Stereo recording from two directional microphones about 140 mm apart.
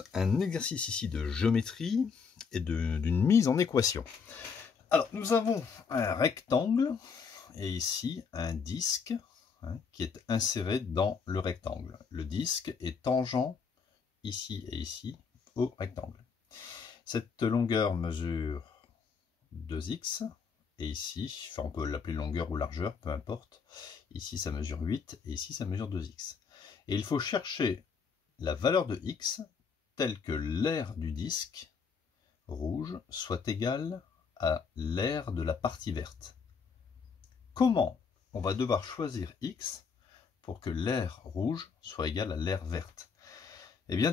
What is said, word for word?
un exercice ici de géométrie et d'une mise en équation. Alors, nous avons un rectangle et ici un disque hein, qui est inséré dans le rectangle. Le disque est tangent ici et ici au rectangle. Cette longueur mesure deux x et ici, enfin on peut l'appeler longueur ou largeur, peu importe. Ici ça mesure huit et ici ça mesure deux x. Et il faut chercher la valeur de x telle que l'aire du disque rouge soit égale à l'aire de la partie verte. Comment on va devoir choisir x pour que l'aire rouge soit égale à l'aire verte? Eh bien,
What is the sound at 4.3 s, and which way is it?
Speech, 10° left (ahead or behind).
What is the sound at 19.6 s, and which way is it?
Speech, 35° left (ahead or behind).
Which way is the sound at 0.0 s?
Centre (ahead or behind).